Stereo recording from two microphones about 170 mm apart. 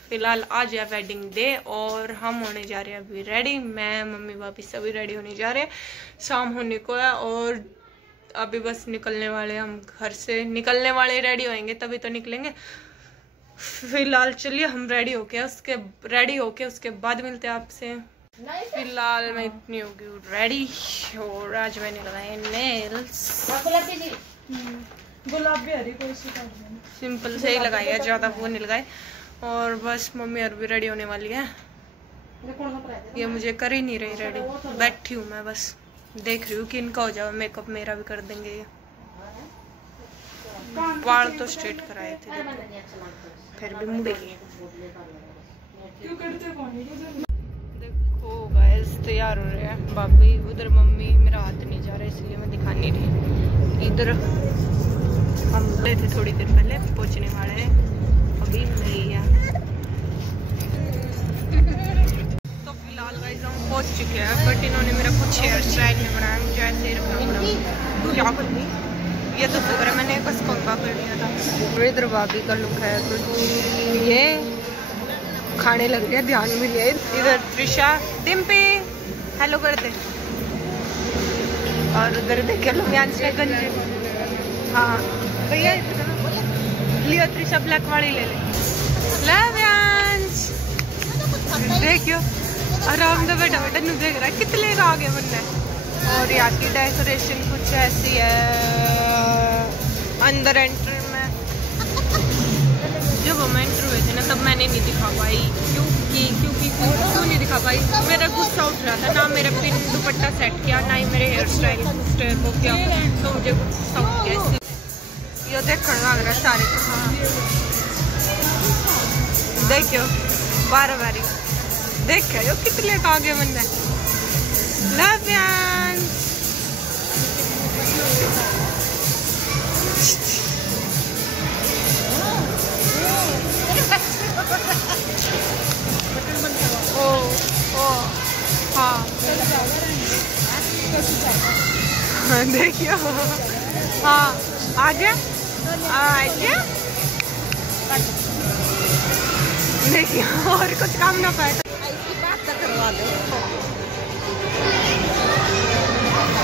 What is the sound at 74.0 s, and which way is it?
A woman's voice, 25° left (ahead or behind).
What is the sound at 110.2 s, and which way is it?
Speech, 5° right (ahead or behind).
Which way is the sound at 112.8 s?
35° left (ahead or behind).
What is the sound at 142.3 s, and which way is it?
Speech, centre (ahead or behind).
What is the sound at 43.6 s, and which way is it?
Speech, 5° left (ahead or behind).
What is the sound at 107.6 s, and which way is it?
Speech, 5° right (ahead or behind).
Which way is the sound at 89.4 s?
10° left (ahead or behind).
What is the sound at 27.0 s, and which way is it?
Speech, centre (ahead or behind).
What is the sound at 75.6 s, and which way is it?
A woman's voice, 20° left (ahead or behind).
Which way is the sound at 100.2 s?
60° left (ahead or behind).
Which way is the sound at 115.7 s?
5° left (ahead or behind).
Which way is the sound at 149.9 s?
10° left (ahead or behind).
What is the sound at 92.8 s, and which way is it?
Speech, 5° left (ahead or behind).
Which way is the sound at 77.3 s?
5° right (ahead or behind).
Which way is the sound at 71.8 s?
20° left (ahead or behind).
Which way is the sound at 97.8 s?
25° left (ahead or behind).